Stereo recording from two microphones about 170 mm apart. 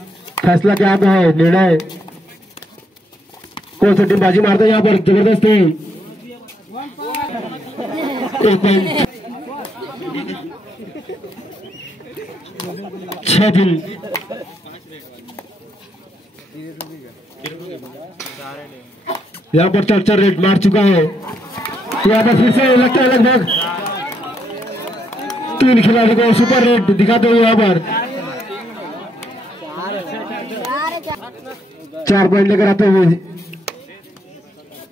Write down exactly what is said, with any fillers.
फैसला क्या आता है, निर्णय कौन सा टीम बाजी मारता है यहाँ पर? जबरदस्ती छह दिन यहाँ पर चार चार रेड मार चुका है। यहाँ पर फिर से लगता है लगभग तीन खिलाड़ी को सुपर रेड दिखाते हुए यहाँ पर चार पॉइंट लेकर आते हुए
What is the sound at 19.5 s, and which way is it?
A man's voice, 40° left (ahead or behind).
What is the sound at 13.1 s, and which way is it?
Speech, 40° left (ahead or behind).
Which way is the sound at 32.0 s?
20° left (ahead or behind).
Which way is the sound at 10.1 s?
40° left (ahead or behind).